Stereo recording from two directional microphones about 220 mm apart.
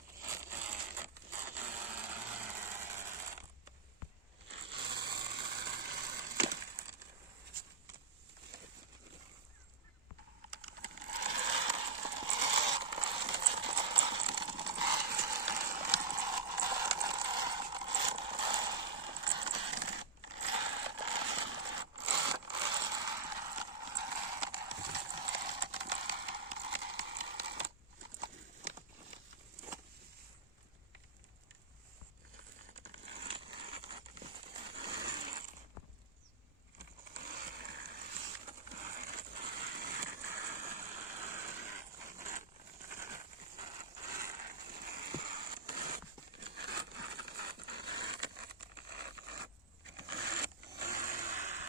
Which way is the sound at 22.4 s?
20° right (ahead or behind).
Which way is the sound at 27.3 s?
45° right (ahead or behind).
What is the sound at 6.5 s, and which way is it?
Wood, 15° right (ahead or behind).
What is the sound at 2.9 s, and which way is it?
Mechanisms, 30° right (ahead or behind).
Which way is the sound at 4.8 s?
20° right (ahead or behind).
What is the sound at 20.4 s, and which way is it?
Mechanisms, 25° right (ahead or behind).